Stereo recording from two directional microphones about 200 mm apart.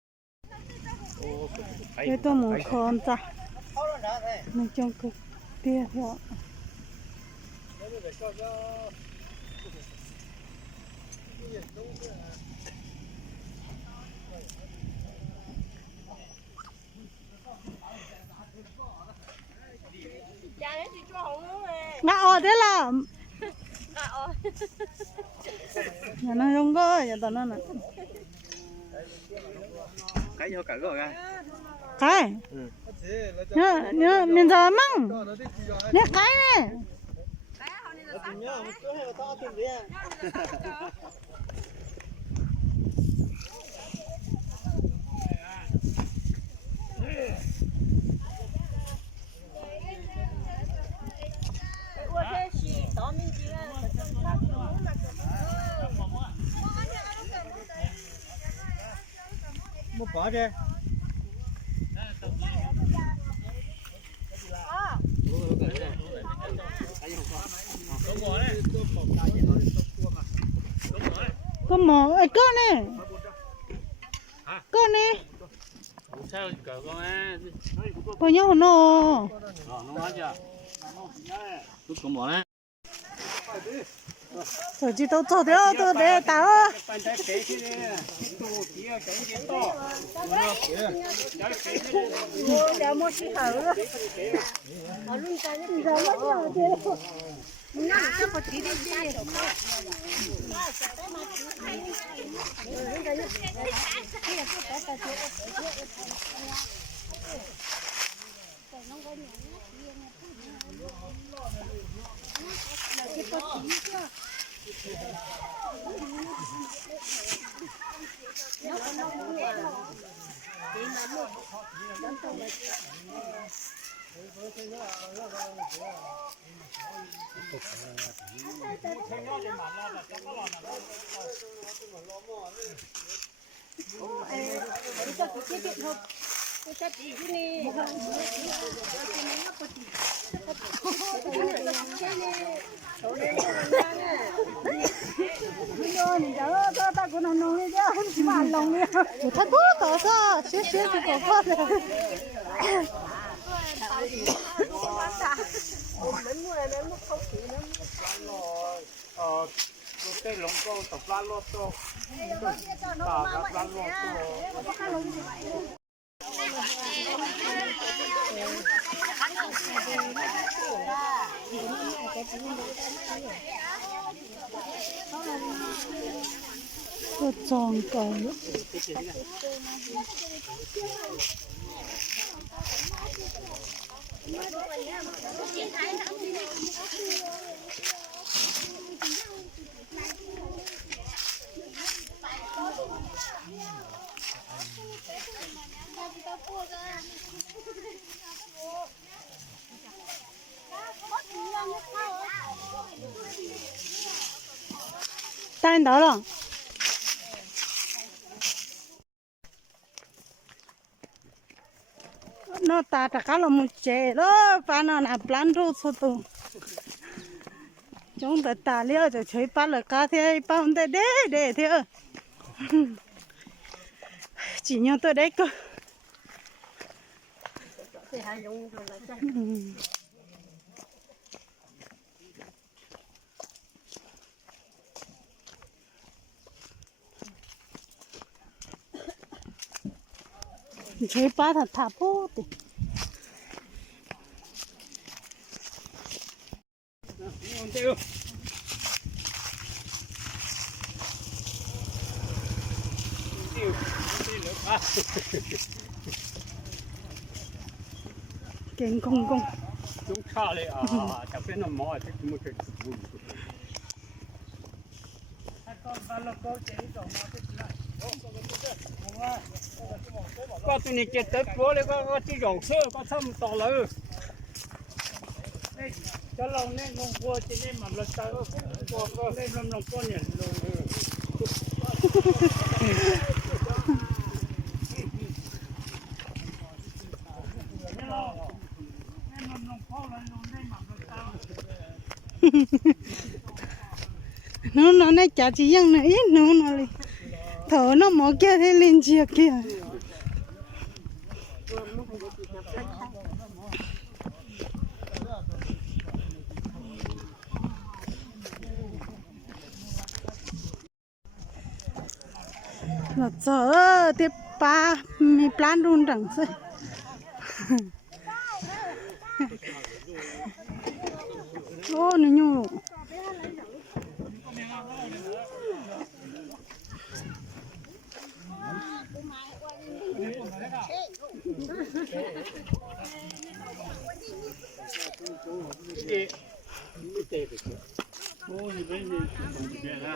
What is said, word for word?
cái tôi muốn con ta mình trong cực tia theo ngã o thế là nhà nó không có nhà tao nó nè cái gì cả rồi à cái nhớ nhớ mình giờ măng nhớ cái này một bỏ đi. Con mỏ, con này, con này. Con nhau nó. Rồi chị tao cho theo tôi để tao. Đéo mua xí hở. Ở luôn cái gì đó mất rồi chứ. Nó cứ phải tí đi đi. thật tốt tỏ ra xếp xếp thì có phát rồi ờ cái lồng câu tập lan lót to tập lan lót to tròn cờ 大人到了。nó ta ta cá là một chế đó và nó là plan đồ số tu chúng ta ta liêu cho chơi bắt là cá thế bao nhiêu đấy để thế chỉ nhau tôi đấy cơ chơi bắt thật thà bố thì kinh công công chúng taเลยอ่ะจะเป็นน้ำมันที่มันจะบุญถ้าก็บ้านเราก็เจ๊ก็มาที่ไหนก็ตัวนี้เจ็ดตัวโผล่เลยก็ก็ที่หยอกเสื้อก็ทำต่อเลยนี่จะลองเล่นมงคลจะเล่นหมันละเต๋อก็ก็เล่นลำลำก้นเนี่ยลงเลยnó nó này chả chỉ yang này ít nó nó đi thở nó mỏ kia thế lên chia kia là sợ tiếp ba mi plan luôn chẳng thôi ô nó nhô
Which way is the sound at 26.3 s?
Centre (ahead or behind).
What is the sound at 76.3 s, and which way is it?
Speech, 25° left (ahead or behind).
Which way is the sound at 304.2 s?
5° right (ahead or behind).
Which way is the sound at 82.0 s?
15° right (ahead or behind).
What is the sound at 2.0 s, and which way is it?
Speech, 50° right (ahead or behind).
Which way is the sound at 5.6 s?
Centre (ahead or behind).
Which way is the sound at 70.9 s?
55° right (ahead or behind).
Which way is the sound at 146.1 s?
5° left (ahead or behind).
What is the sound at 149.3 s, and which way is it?
A child's voice, 20° right (ahead or behind).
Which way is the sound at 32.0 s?
Centre (ahead or behind).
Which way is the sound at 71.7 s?
30° left (ahead or behind).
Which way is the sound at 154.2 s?
20° left (ahead or behind).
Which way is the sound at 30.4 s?
40° left (ahead or behind).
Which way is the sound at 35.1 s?
55° right (ahead or behind).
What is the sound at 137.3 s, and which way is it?
A child's voice, 35° right (ahead or behind).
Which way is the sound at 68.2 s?
60° left (ahead or behind).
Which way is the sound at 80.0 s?
Centre (ahead or behind).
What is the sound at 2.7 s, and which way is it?
Speech, centre (ahead or behind).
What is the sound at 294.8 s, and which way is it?
Speech, 30° left (ahead or behind).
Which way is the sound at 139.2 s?
10° right (ahead or behind).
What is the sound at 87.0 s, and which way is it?
Speech, 35° left (ahead or behind).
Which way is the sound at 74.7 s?
35° left (ahead or behind).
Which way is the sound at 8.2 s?
35° left (ahead or behind).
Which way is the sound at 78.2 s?
25° left (ahead or behind).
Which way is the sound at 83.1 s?
Centre (ahead or behind).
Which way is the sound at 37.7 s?
15° left (ahead or behind).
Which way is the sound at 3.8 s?
15° left (ahead or behind).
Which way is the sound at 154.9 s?
5° left (ahead or behind).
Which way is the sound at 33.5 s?
5° left (ahead or behind).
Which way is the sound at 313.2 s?
5° right (ahead or behind).